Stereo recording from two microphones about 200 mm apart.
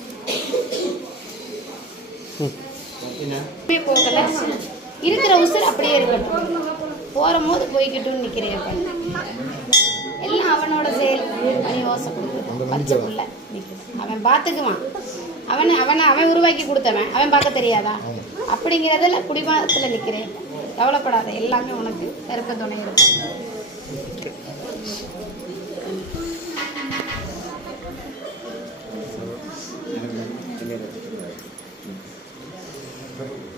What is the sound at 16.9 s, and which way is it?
A woman's voice, 25° left (ahead or behind).